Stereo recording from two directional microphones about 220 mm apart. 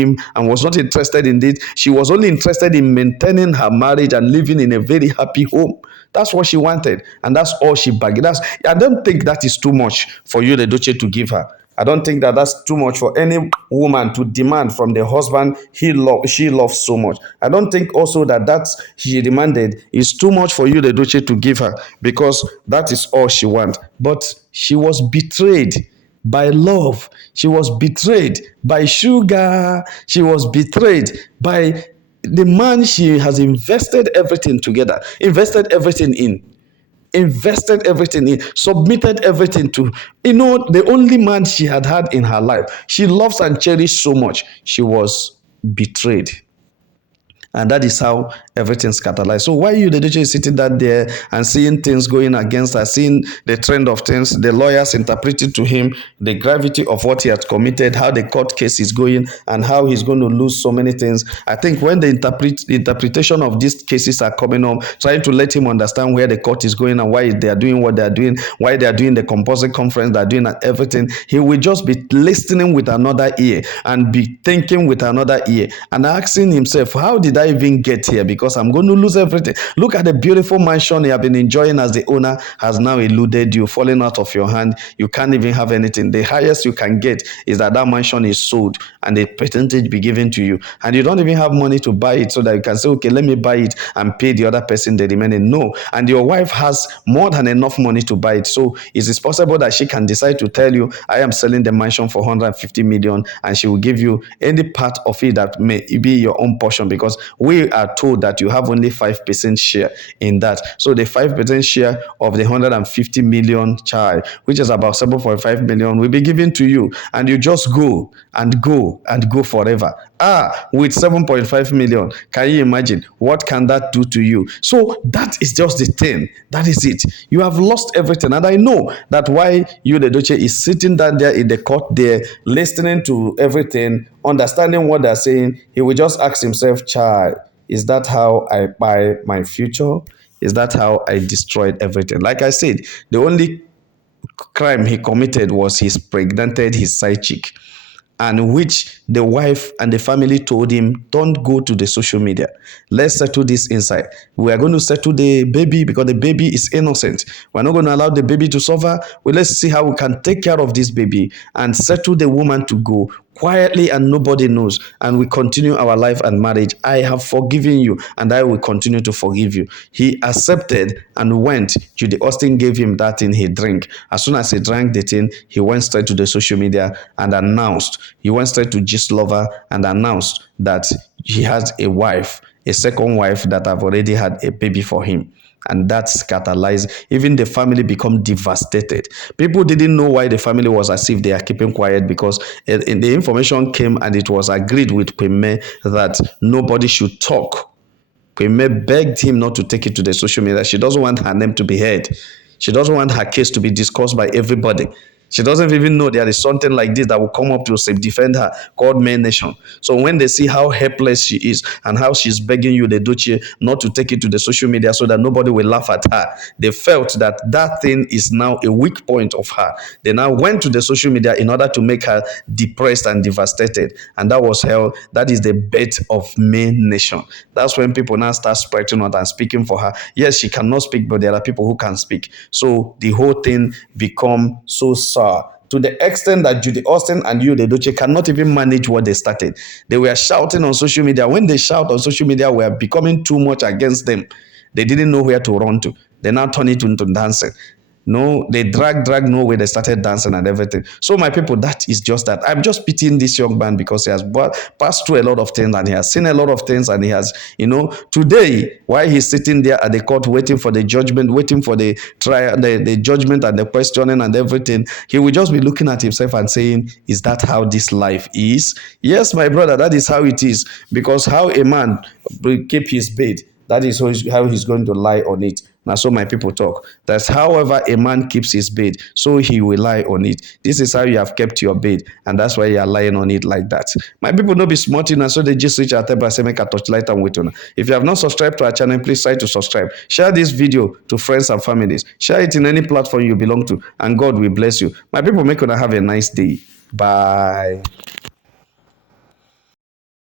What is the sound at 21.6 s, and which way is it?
Speech, 30° right (ahead or behind).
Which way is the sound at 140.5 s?
45° right (ahead or behind).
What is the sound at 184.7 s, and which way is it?
Speech, 45° right (ahead or behind).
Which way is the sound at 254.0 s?
45° right (ahead or behind).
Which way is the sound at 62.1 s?
45° right (ahead or behind).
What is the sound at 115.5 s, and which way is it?
Speech, 45° right (ahead or behind).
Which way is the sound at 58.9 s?
25° right (ahead or behind).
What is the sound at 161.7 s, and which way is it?
Speech, 45° right (ahead or behind).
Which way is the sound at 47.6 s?
40° right (ahead or behind).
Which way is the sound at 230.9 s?
45° right (ahead or behind).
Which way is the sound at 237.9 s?
50° right (ahead or behind).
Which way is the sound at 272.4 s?
20° right (ahead or behind).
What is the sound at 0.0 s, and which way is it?
Speech, 40° right (ahead or behind).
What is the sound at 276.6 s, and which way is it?
Speech, 65° right (ahead or behind).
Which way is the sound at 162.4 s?
55° right (ahead or behind).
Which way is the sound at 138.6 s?
20° right (ahead or behind).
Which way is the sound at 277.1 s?
45° right (ahead or behind).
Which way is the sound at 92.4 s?
45° right (ahead or behind).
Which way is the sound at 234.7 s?
30° right (ahead or behind).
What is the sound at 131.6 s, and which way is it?
Speech, 30° right (ahead or behind).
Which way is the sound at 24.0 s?
40° right (ahead or behind).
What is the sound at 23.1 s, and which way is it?
A man's voice, 35° right (ahead or behind).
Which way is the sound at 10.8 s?
25° right (ahead or behind).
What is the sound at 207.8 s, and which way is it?
Speech, 45° right (ahead or behind).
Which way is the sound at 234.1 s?
15° right (ahead or behind).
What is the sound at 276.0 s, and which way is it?
Speech, 35° right (ahead or behind).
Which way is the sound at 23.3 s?
55° right (ahead or behind).